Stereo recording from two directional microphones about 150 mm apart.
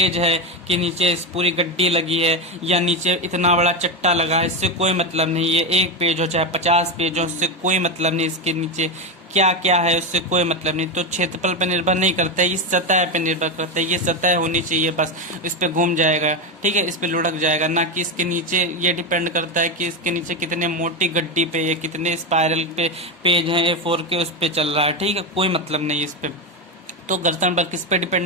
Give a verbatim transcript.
है कि नीचे इस पूरी गड्डी लगी है या नीचे इतना बड़ा चट्टा लगा है, इससे कोई मतलब नहीं है। एक पेज हो चाहे पचास पेज हो, उससे कोई मतलब नहीं। इसके नीचे क्या क्या है उससे कोई मतलब नहीं। तो क्षेत्रफल पर निर्भर नहीं करता है, इस सतह पे निर्भर करता है। ये सतह होनी चाहिए बस, इस पे घूम जाएगा, ठीक है, इस पे लुढ़क जाएगा, ना कि इसके नीचे। ये डिपेंड करता है कि इसके नीचे कितने मोटी गड्डी पे या कितने स्पाइरल पे पेज हैं ए फोर के, उस पे चल रहा है, ठीक है, कोई मतलब नहीं इस पे। तो घर्षण बल किस पे डिपेंड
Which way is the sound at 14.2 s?
60° right (ahead or behind).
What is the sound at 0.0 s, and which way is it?
A man's voice, 40° right (ahead or behind).